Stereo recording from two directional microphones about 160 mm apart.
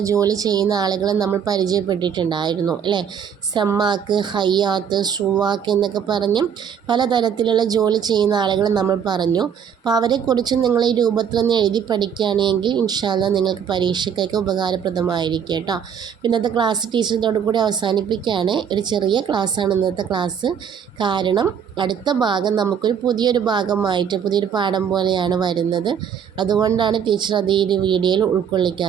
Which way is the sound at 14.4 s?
25° right (ahead or behind).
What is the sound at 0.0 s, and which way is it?
Speech, 20° right (ahead or behind).